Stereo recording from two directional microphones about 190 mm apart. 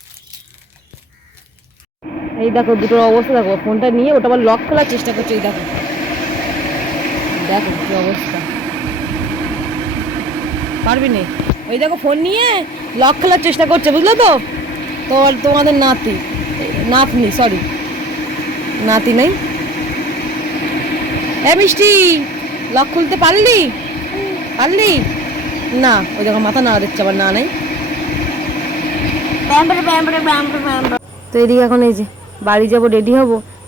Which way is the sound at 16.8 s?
25° right (ahead or behind).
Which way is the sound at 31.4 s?
15° right (ahead or behind).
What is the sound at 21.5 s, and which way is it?
Speech, 15° right (ahead or behind).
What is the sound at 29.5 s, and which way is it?
A man's voice, 10° left (ahead or behind).